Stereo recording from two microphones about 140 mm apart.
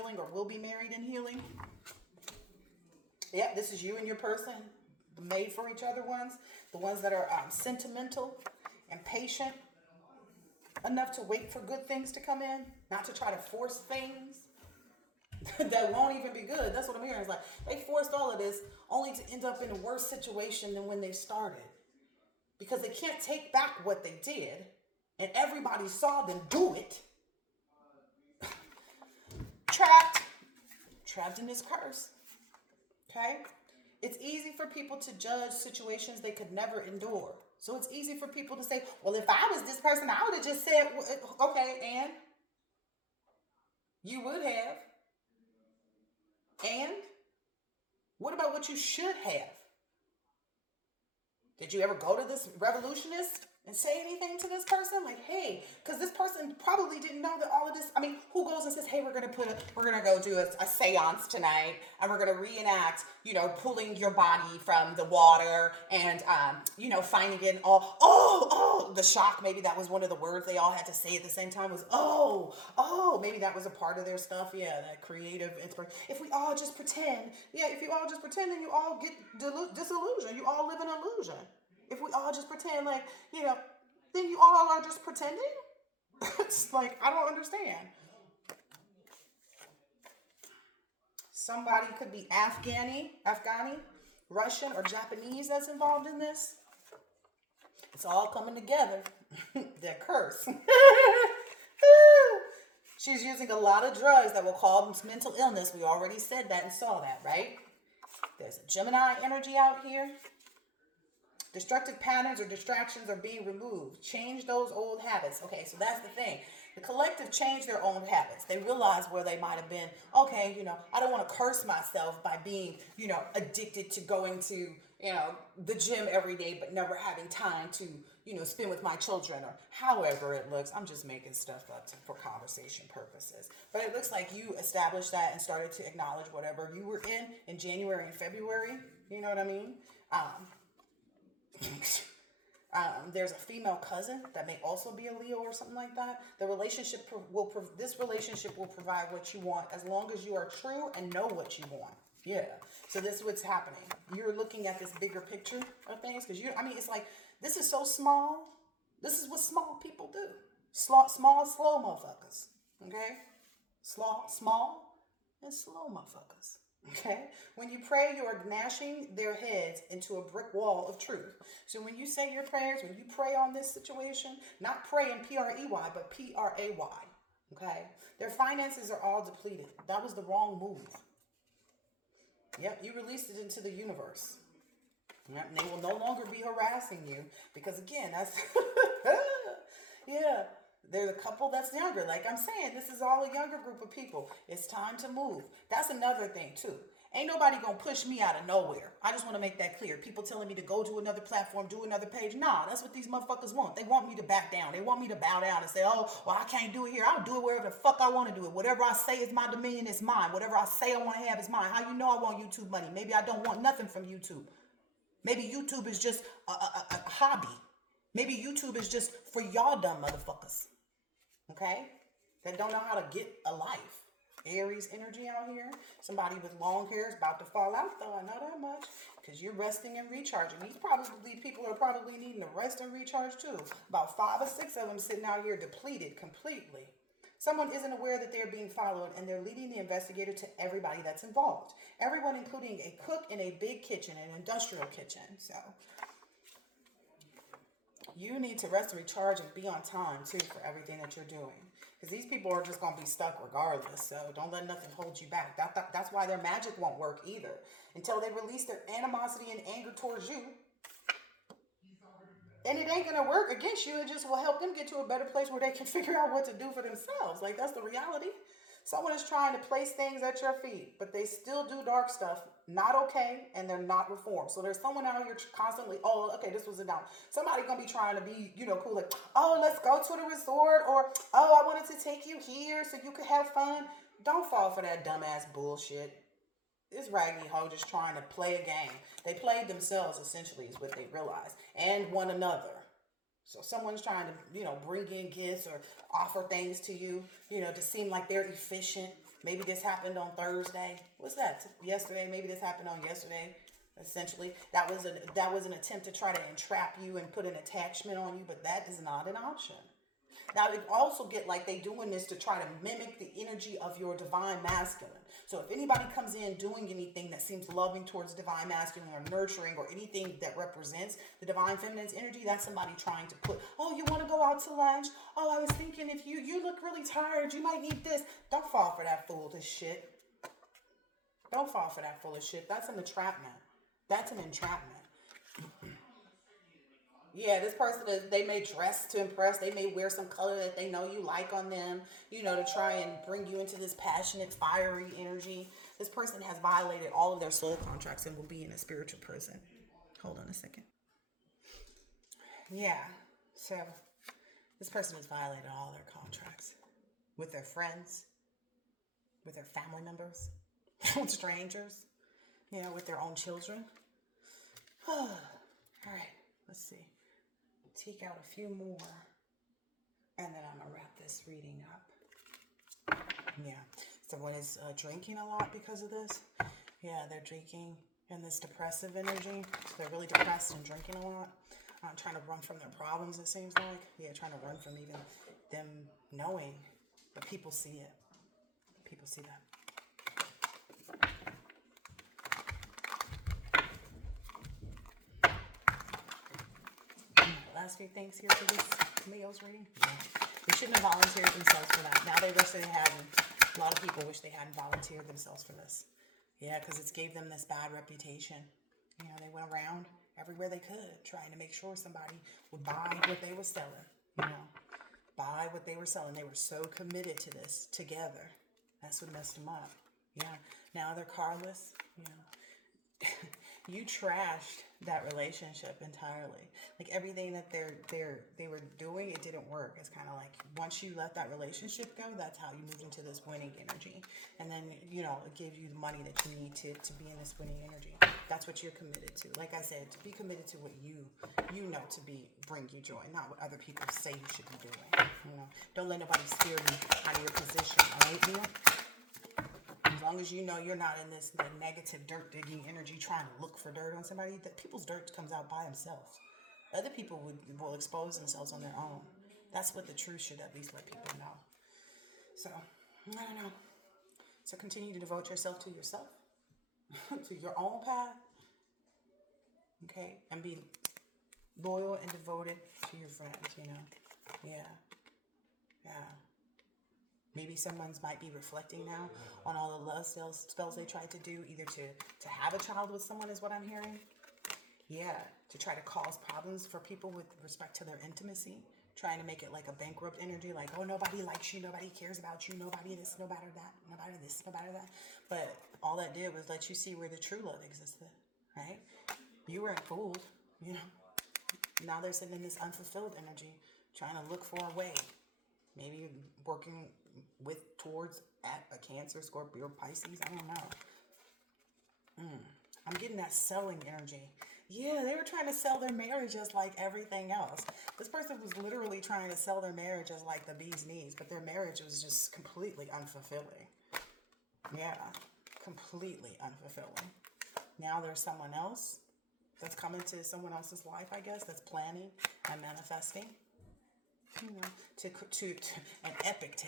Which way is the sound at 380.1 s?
40° right (ahead or behind).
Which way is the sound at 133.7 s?
35° right (ahead or behind).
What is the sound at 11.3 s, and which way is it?
A woman's voice, 35° right (ahead or behind).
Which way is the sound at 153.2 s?
35° right (ahead or behind).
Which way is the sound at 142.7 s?
35° right (ahead or behind).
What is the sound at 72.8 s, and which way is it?
A woman's voice, 30° right (ahead or behind).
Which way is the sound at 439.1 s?
25° right (ahead or behind).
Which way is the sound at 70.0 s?
35° right (ahead or behind).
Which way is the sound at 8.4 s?
20° right (ahead or behind).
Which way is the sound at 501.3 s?
20° right (ahead or behind).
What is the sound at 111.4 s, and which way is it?
Speech, 30° right (ahead or behind).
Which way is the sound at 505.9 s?
40° right (ahead or behind).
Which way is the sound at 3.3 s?
35° right (ahead or behind).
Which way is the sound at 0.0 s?
40° right (ahead or behind).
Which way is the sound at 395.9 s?
10° left (ahead or behind).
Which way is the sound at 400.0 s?
15° left (ahead or behind).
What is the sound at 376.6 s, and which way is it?
Chopping, 45° right (ahead or behind).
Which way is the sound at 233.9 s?
35° right (ahead or behind).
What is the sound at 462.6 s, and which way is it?
Speech, 30° right (ahead or behind).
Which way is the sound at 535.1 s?
35° right (ahead or behind).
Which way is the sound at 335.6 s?
45° right (ahead or behind).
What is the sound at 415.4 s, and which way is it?
Speech, 40° right (ahead or behind).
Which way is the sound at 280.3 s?
30° right (ahead or behind).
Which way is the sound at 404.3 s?
45° right (ahead or behind).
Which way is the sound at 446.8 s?
Centre (ahead or behind).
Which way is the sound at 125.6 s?
35° right (ahead or behind).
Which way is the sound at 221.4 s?
35° right (ahead or behind).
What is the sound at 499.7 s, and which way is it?
Speech, 40° right (ahead or behind).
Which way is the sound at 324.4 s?
40° right (ahead or behind).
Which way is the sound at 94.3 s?
35° right (ahead or behind).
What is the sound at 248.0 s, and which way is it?
Speech, 40° right (ahead or behind).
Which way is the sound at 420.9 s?
40° right (ahead or behind).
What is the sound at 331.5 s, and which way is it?
A woman's voice, 35° right (ahead or behind).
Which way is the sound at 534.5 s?
20° right (ahead or behind).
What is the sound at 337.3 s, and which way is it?
A woman's voice, 35° right (ahead or behind).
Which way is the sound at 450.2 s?
40° right (ahead or behind).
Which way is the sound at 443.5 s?
35° right (ahead or behind).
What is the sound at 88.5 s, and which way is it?
Typewriter, 25° right (ahead or behind).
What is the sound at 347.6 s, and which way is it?
Speech, 90° right.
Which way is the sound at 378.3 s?
40° right (ahead or behind).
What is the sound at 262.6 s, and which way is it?
A woman's voice, 30° right (ahead or behind).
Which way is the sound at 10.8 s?
20° right (ahead or behind).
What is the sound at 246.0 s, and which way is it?
Patter, 20° right (ahead or behind).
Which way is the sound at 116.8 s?
40° right (ahead or behind).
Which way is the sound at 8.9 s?
30° right (ahead or behind).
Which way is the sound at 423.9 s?
40° right (ahead or behind).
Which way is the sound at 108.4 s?
40° right (ahead or behind).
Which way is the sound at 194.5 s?
35° right (ahead or behind).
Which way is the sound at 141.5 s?
40° right (ahead or behind).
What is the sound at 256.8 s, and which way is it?
A woman's voice, 30° right (ahead or behind).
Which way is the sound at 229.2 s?
35° right (ahead or behind).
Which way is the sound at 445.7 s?
40° right (ahead or behind).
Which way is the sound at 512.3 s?
40° right (ahead or behind).